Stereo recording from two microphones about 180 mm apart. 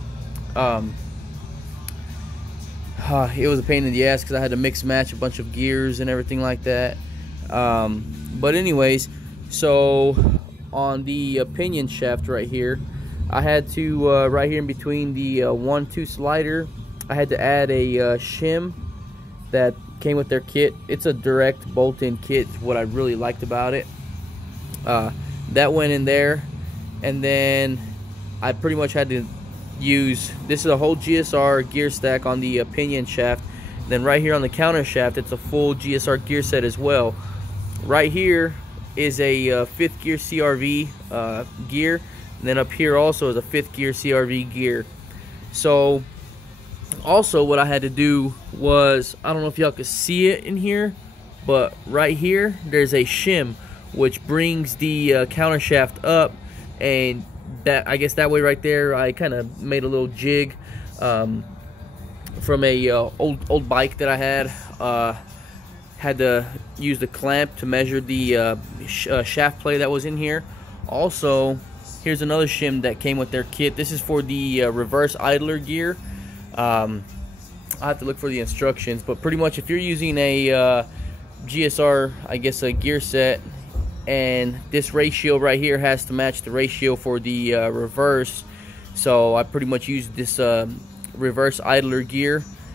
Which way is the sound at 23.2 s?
10° right (ahead or behind).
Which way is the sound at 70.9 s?
20° right (ahead or behind).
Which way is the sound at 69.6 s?
5° right (ahead or behind).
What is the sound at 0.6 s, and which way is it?
Speech, 5° right (ahead or behind).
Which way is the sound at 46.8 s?
20° right (ahead or behind).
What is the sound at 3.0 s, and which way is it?
Speech, 10° right (ahead or behind).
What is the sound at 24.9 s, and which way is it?
Speech, 20° right (ahead or behind).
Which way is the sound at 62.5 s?
20° right (ahead or behind).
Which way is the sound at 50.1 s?
Centre (ahead or behind).